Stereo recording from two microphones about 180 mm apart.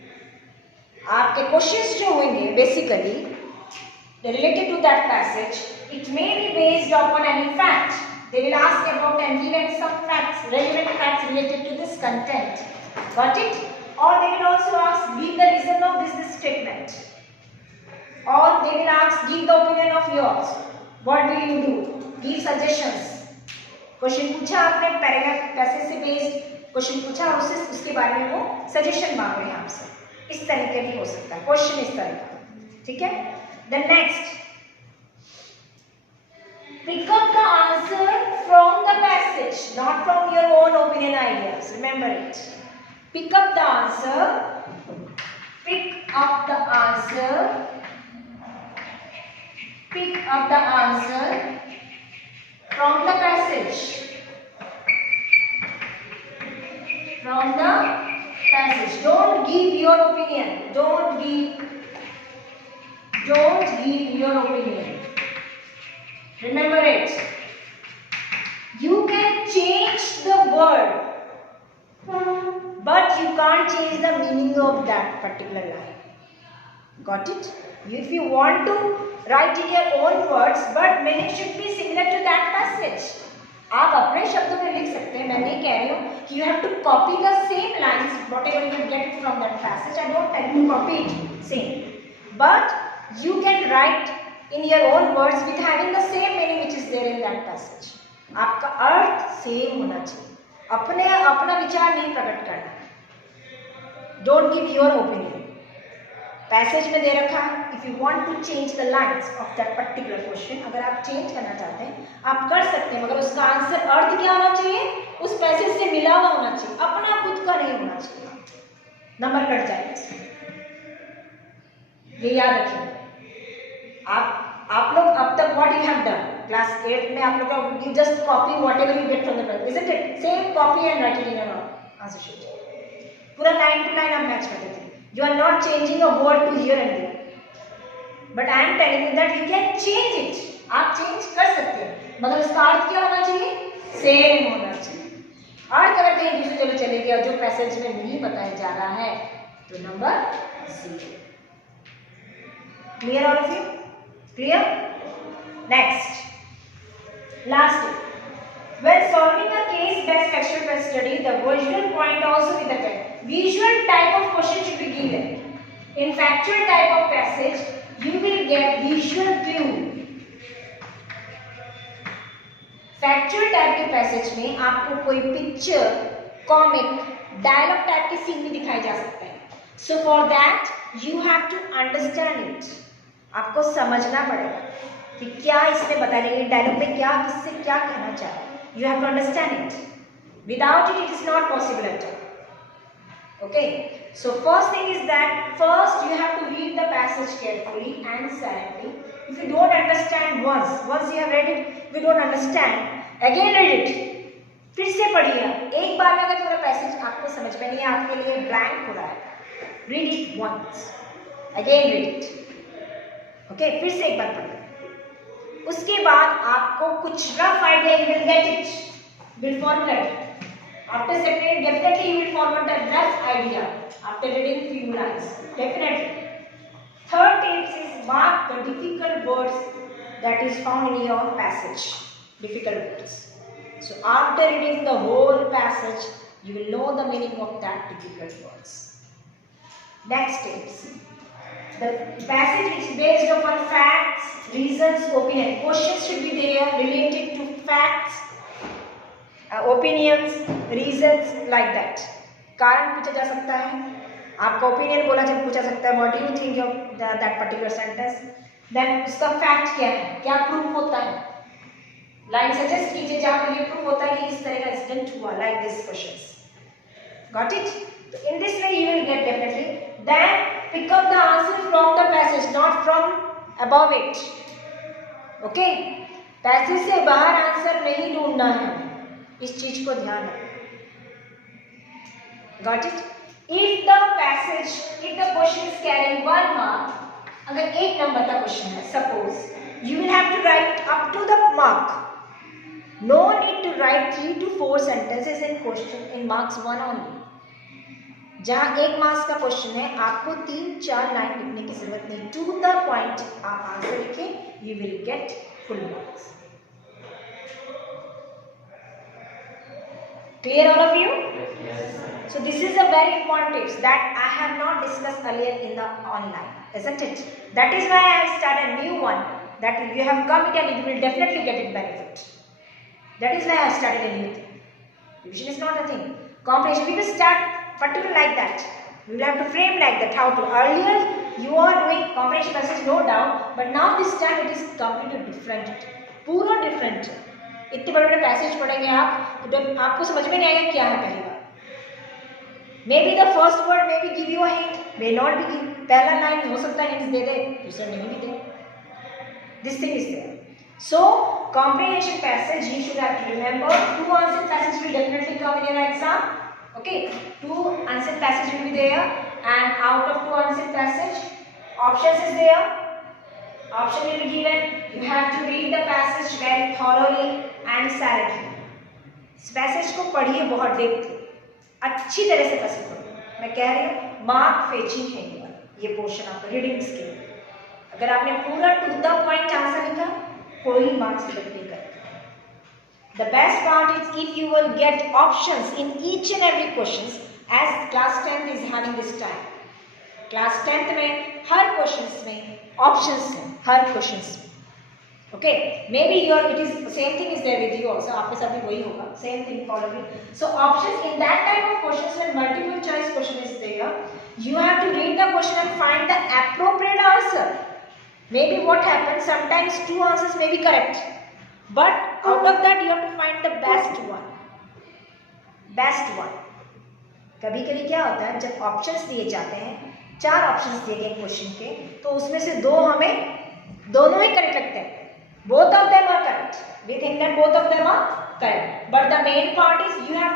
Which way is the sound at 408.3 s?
20° left (ahead or behind).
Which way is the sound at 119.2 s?
20° left (ahead or behind).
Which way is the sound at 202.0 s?
15° left (ahead or behind).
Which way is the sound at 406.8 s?
20° left (ahead or behind).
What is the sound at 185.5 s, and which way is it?
A woman's voice, 15° left (ahead or behind).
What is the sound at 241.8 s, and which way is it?
A woman's voice, 15° left (ahead or behind).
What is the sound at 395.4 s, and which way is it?
A woman's voice, 30° left (ahead or behind).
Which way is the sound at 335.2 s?
20° left (ahead or behind).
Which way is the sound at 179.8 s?
35° left (ahead or behind).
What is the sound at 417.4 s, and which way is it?
A woman's voice, 15° left (ahead or behind).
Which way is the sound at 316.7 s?
15° left (ahead or behind).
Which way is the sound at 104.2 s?
25° left (ahead or behind).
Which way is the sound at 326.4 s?
15° left (ahead or behind).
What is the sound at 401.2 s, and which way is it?
A child's voice, 15° left (ahead or behind).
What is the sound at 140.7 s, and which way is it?
A woman's voice, 15° left (ahead or behind).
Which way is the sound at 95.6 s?
20° left (ahead or behind).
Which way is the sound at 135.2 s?
20° left (ahead or behind).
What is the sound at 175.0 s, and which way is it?
A woman's voice, 20° left (ahead or behind).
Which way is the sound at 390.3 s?
30° left (ahead or behind).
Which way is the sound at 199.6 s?
20° left (ahead or behind).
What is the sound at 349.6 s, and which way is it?
A woman's voice, 20° left (ahead or behind).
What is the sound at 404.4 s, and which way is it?
A woman's voice, 25° left (ahead or behind).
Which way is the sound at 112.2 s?
25° left (ahead or behind).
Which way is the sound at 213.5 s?
15° left (ahead or behind).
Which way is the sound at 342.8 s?
25° left (ahead or behind).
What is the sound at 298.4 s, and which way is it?
A woman's voice, 20° left (ahead or behind).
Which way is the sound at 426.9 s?
25° left (ahead or behind).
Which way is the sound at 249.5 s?
10° left (ahead or behind).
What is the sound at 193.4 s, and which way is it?
A woman's voice, 20° left (ahead or behind).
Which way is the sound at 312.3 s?
25° left (ahead or behind).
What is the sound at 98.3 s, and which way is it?
A woman's voice, 20° left (ahead or behind).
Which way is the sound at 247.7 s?
25° left (ahead or behind).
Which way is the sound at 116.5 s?
25° left (ahead or behind).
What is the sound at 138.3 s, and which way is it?
A woman's voice, 15° left (ahead or behind).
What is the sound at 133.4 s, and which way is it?
A woman's voice, 20° left (ahead or behind).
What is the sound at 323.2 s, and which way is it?
A woman's voice, 15° left (ahead or behind).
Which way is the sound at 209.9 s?
15° left (ahead or behind).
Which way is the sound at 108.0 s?
15° left (ahead or behind).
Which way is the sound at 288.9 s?
5° left (ahead or behind).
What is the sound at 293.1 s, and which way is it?
A woman's voice, 20° left (ahead or behind).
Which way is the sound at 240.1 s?
20° left (ahead or behind).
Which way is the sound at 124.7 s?
15° left (ahead or behind).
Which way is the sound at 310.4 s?
25° left (ahead or behind).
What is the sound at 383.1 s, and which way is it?
A woman's voice, 30° left (ahead or behind).